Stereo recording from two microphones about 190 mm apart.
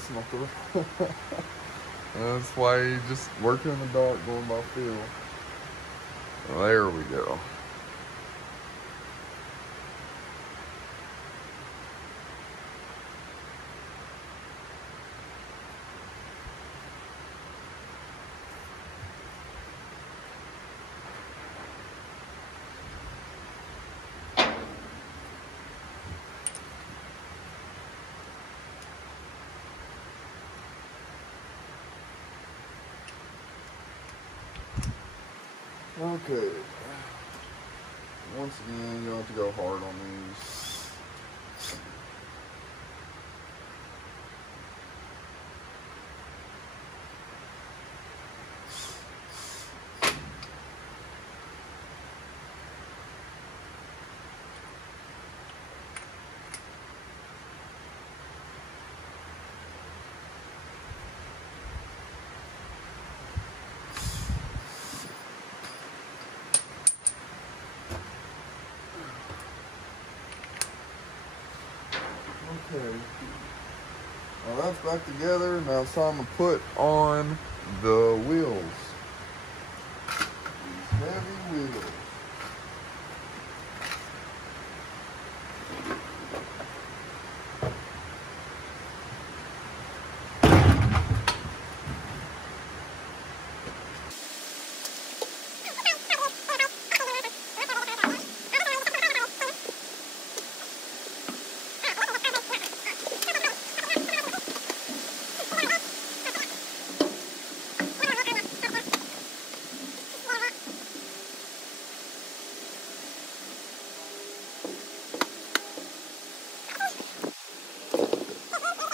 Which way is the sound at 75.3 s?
20° left (ahead or behind).